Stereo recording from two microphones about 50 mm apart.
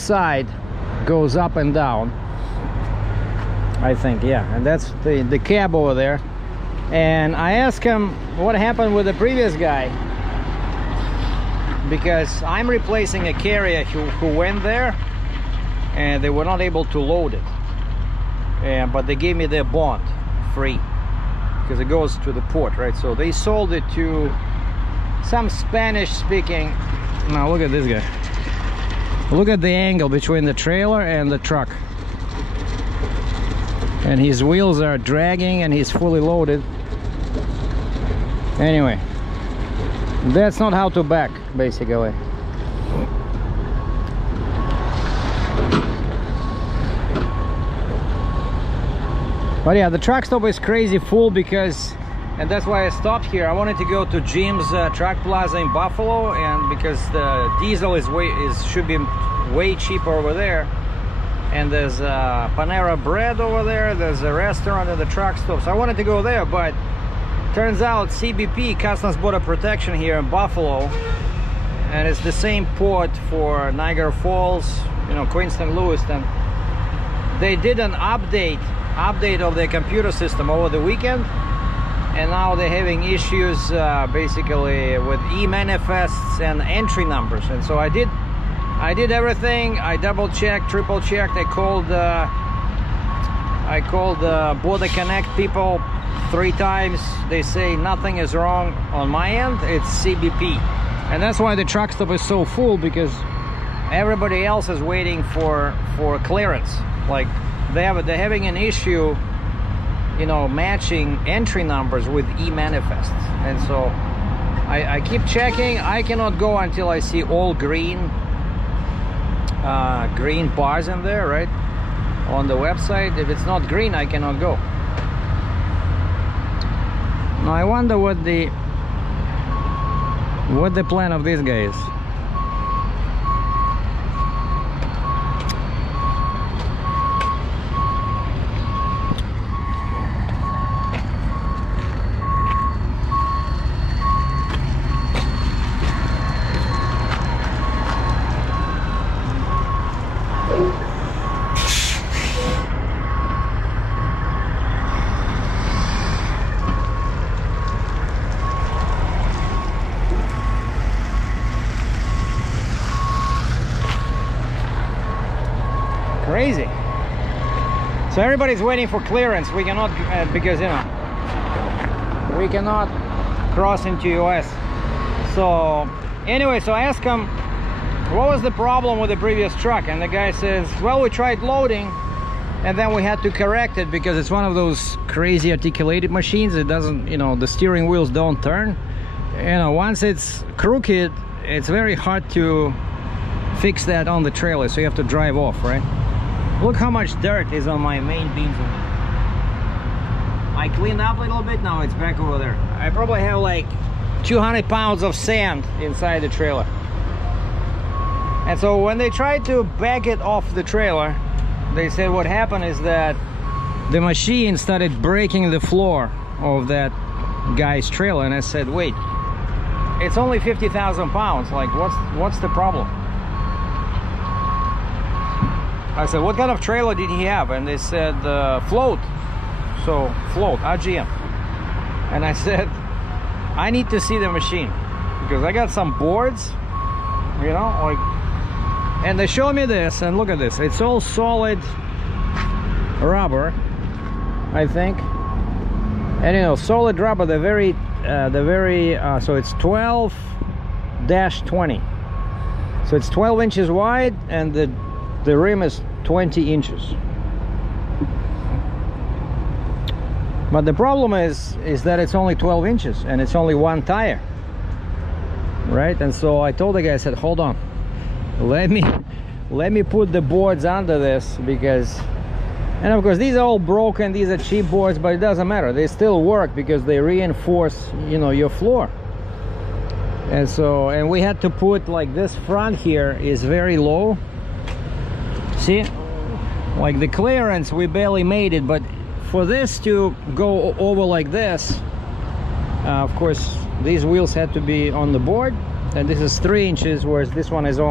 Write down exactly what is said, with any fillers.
side goes up and down, I think. Yeah, and that's the the cab over there. And I asked him what happened with the previous guy, because I'm replacing a carrier who, who went there and they were not able to load it, and but they gave me their bond free because it goes to the port, right? So they sold it to some Spanish speaking. Now look at this guy. Look at the angle between the trailer and the truck, and his wheels are dragging and he's fully loaded. Anyway, that's not how to back, basically. But yeah, the truck stop is crazy full because, and that's why I stopped here. I wanted to go to Jim's uh, Truck Plaza in Buffalo, and because the diesel is way is should be way cheaper over there. And there's uh, Panera Bread over there. There's a restaurant at the truck stop. So I wanted to go there, but turns out C B P, Customs Border Protection here in Buffalo, and it's the same port for Niagara Falls, you know, Queenston, Lewiston. They did an update update of their computer system over the weekend, and now they're having issues uh, basically with e-manifests and entry numbers. And so I did I did everything. I double checked, triple checked. I called uh, I called uh, Border Connect people three times. They say nothing is wrong on my end. It's C B P, and that's why the truck stop is so full, because everybody else is waiting for for clearance. Like they have they're having an issue, you know, matching entry numbers with e-manifests. And so I, I keep checking. I cannot go until I see all green uh, green bars in there, right, on the website. If it's not green, I cannot go. Now I wonder what the what the plan of this guy is. Crazy. So everybody's waiting for clearance. We cannot, uh, because you know, we cannot cross into U S. So anyway, so I asked him what was the problem with the previous truck, and the guy says, well, we tried loading and then we had to correct it because it's one of those crazy articulated machines. It doesn't, you know, the steering wheels don't turn. You know, once it's crooked, it's very hard to fix that on the trailer, so you have to drive off, right? Look how much dirt is on my main beams. I cleaned up a little bit, now it's back over there. I probably have like two hundred pounds of sand inside the trailer. And so when they tried to back it off the trailer, they said what happened is that the machine started breaking the floor of that guy's trailer. And I said, wait, it's only fifty thousand pounds. Like, what's what's the problem? I said, what kind of trailer did he have? And they said, uh, float. So, float, R G M. And I said, I need to see the machine, because I got some boards, you know, like, and they show me this, and look at this. It's all solid rubber, I think. And you know, solid rubber, they're very, uh, they're very, uh, so it's twelve dash twenty. So it's twelve inches wide, and the the rim is twenty inches. But the problem is is that it's only twelve inches and it's only one tire, right? And so I told the guy, I said, hold on, let me let me put the boards under this, because, and of course these are all broken, these are cheap boards, but it doesn't matter, they still work because they reinforce, you know, your floor. And so, and we had to put, like, this front here is very low. See, like the clearance, we barely made it, but for this to go over like this, uh, of course these wheels had to be on the board, and this is three inches, whereas this one is only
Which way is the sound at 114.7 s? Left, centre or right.
Right.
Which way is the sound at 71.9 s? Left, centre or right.
Right.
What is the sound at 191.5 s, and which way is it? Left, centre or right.
Speech, right.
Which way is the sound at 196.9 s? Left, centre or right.
Right.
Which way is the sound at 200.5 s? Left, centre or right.
Right.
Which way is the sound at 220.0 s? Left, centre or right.
Right.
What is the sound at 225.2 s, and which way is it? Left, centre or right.
Speech, right.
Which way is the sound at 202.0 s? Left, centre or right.
Centre.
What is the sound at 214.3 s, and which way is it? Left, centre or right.
Speech, right.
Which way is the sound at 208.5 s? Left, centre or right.
Centre.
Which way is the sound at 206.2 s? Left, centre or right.
Right.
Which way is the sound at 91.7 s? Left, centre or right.
Right.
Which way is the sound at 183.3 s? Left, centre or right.
Centre.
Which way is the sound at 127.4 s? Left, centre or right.
Centre.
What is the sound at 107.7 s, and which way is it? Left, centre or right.
Speech, right.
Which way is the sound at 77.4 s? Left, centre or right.
Right.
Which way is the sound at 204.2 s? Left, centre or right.
Centre.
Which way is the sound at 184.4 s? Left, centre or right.
Right.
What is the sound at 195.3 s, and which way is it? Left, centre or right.
Speech, right.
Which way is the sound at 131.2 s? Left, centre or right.
Right.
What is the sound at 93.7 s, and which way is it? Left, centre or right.
Speech, right.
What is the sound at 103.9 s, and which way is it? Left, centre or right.
Speech, right.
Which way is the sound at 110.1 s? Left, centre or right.
Right.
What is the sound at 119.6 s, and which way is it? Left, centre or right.
Speech, right.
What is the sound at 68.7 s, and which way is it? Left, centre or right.
Speech, right.